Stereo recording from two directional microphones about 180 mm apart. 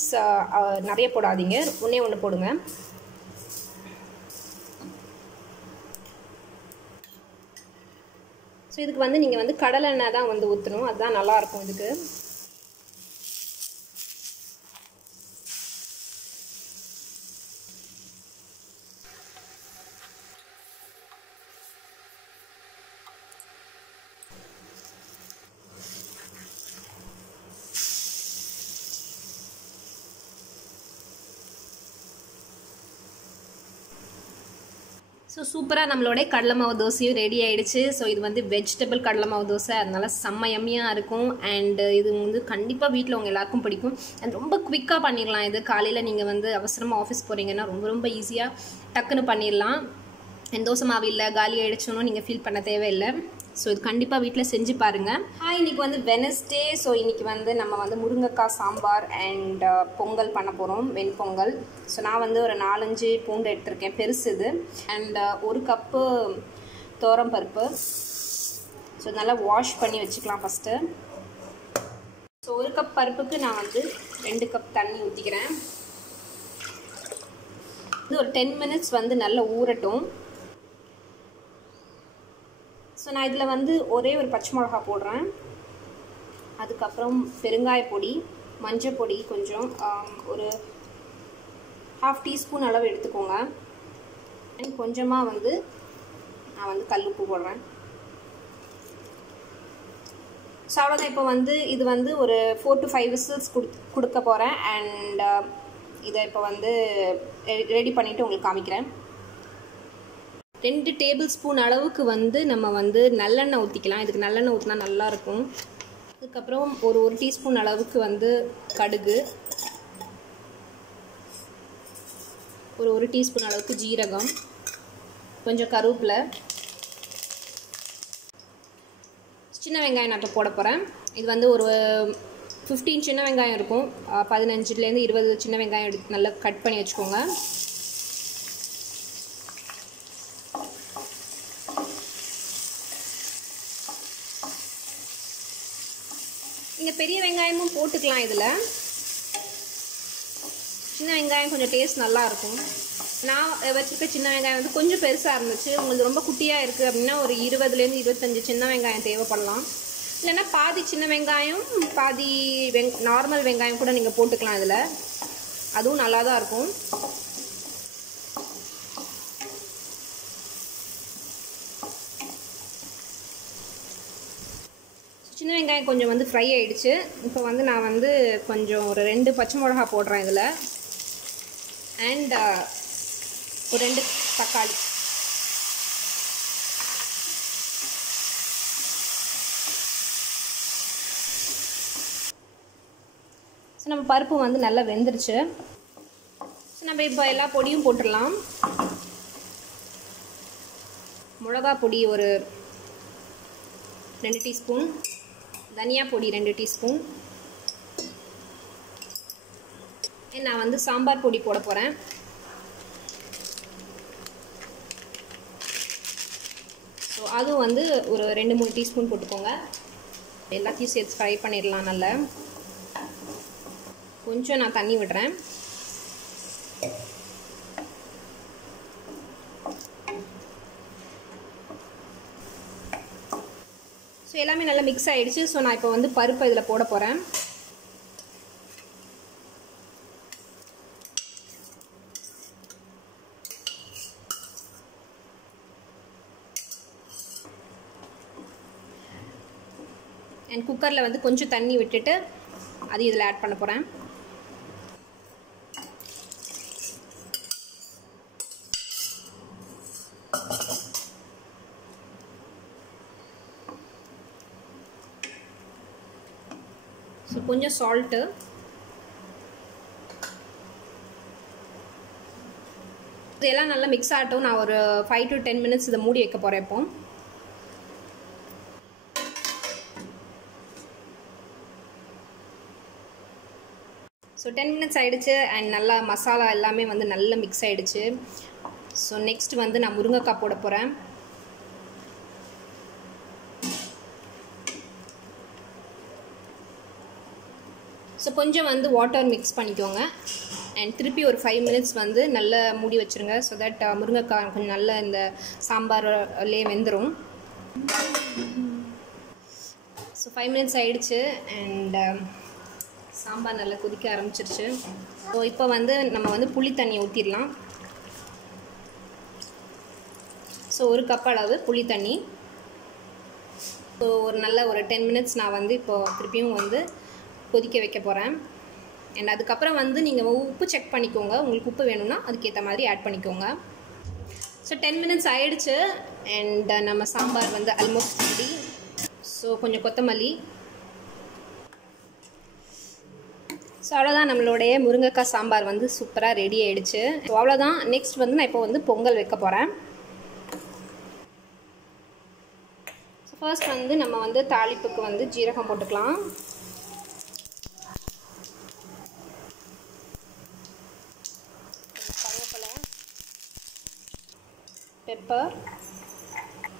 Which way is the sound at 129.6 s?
25° right (ahead or behind).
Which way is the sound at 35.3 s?
Centre (ahead or behind).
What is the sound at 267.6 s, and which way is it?
Speech, 35° right (ahead or behind).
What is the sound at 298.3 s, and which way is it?
A woman's voice, 30° right (ahead or behind).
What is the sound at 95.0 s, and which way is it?
A woman's voice, 5° right (ahead or behind).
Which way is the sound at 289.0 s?
40° right (ahead or behind).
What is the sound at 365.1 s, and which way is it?
Frying, centre (ahead or behind).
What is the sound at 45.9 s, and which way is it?
A woman's voice, centre (ahead or behind).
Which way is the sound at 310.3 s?
35° right (ahead or behind).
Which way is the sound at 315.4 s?
40° right (ahead or behind).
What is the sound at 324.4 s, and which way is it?
Speech, 50° right (ahead or behind).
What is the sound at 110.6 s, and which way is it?
Speech, 30° right (ahead or behind).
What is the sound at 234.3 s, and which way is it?
A woman's voice, 35° right (ahead or behind).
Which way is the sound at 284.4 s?
45° right (ahead or behind).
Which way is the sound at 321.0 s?
40° right (ahead or behind).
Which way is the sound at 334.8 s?
45° right (ahead or behind).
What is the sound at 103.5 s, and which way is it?
Speech, 10° left (ahead or behind).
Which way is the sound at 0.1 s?
5° right (ahead or behind).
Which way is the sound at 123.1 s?
25° right (ahead or behind).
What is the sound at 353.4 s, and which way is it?
A woman's voice, 10° right (ahead or behind).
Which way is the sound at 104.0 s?
5° right (ahead or behind).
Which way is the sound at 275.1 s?
45° right (ahead or behind).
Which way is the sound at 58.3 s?
Centre (ahead or behind).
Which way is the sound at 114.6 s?
40° right (ahead or behind).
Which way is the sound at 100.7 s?
10° right (ahead or behind).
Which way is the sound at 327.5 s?
50° right (ahead or behind).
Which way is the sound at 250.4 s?
45° right (ahead or behind).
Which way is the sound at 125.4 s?
20° right (ahead or behind).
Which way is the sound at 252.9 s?
45° right (ahead or behind).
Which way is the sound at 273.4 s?
45° right (ahead or behind).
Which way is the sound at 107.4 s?
5° right (ahead or behind).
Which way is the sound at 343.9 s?
5° right (ahead or behind).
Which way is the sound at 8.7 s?
15° right (ahead or behind).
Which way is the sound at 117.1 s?
25° right (ahead or behind).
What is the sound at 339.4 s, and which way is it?
A woman's voice, 40° right (ahead or behind).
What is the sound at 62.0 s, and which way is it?
A woman's voice, centre (ahead or behind).